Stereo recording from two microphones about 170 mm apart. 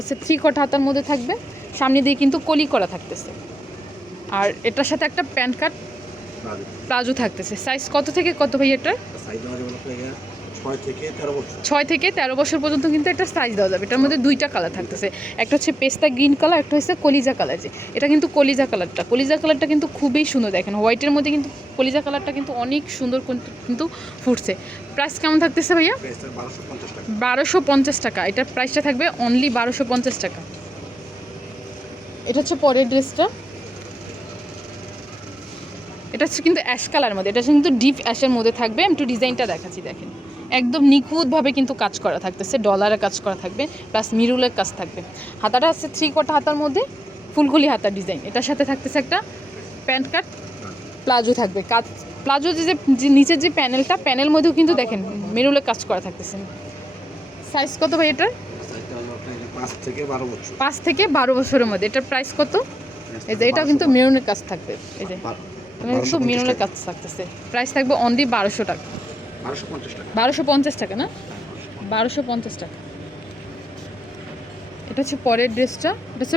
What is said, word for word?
Three quarter হাতার মধ্যে থাকবে, সামনে দিয়ে কিন্তু কলি করা থাকতেছে। আর এটার সাথে একটা প্যান্ট কাট প্লাজো থাকতেছে। সাইজ কত থেকে কত ভাই এটার? ছয় থেকে তেরো বছর পর্যন্ত কিন্তু এটা সাইজ দেওয়া যাবে। এটার মধ্যে দুইটা কালার থাকতেছে, একটা হচ্ছে পেস্তা গ্রিন কালার, একটা হচ্ছে কলিজা কালার। যে এটা কিন্তু কলিজা কালারটা, কলিজা কালারটা কিন্তু খুবই সুন্দর। দেখেন হোয়াইটের মধ্যে কিন্তু কলিজা কালারটা কিন্তু অনেক সুন্দর কিন্তু ফুটছে। প্রাইস কেমন থাকতেছে ভাইয়া? বারোশো পঞ্চাশ টাকা। এটার প্রাইসটা থাকবে অনলি বারোশো পঞ্চাশ টাকা। এটা হচ্ছে পরের ড্রেসটা, এটা হচ্ছে কিন্তু অ্যাশ কালার মধ্যে, এটা কিন্তু ডিপ অ্যাশের মধ্যে থাকবে। আমি একটু ডিজাইনটা দেখাচ্ছি, দেখেন একদম নিখুঁতভাবে কিন্তু কাজ করা থাকতেছে, ডলারের কাজ করা থাকবে, প্লাস মিরুলের কাজ থাকবে। হাতাটা আছে থ্রি কোয়ার্টার হাতার মধ্যে ফুলকলি হাতার ডিজাইন। এটার সাথে থাকতেছে একটা প্যান্ট কাট প্লাজো থাকবে। কাজ প্লাজো যে নিচের যে প্যানেলটা, প্যানেল মধ্যেও কিন্তু দেখেন মিরুলের কাজ করা থাকতেছে। সাইজ কত ভাই এটার? পাঁচ থেকে বারো বছরের মধ্যে। এটার প্রাইস কত? এই যে এটাও কিন্তু মেরুনের কাজ থাকবে, এই যে কিন্তু মেরুনের কাজ থাকতেছে। প্রাইস থাকবে অনলি বারোশো টাকা, বারোশো পঞ্চাশ টাকা না, বারোশো পঞ্চাশ টাকা। এটা হচ্ছে পরের ড্রেসটা, এটা হচ্ছে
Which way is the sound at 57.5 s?
20° left (ahead or behind).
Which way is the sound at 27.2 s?
5° left (ahead or behind).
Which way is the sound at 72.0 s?
35° left (ahead or behind).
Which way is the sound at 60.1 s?
15° left (ahead or behind).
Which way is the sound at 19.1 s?
5° left (ahead or behind).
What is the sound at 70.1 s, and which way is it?
Speech, 20° left (ahead or behind).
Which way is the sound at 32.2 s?
30° left (ahead or behind).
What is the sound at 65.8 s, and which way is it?
Speech, 10° left (ahead or behind).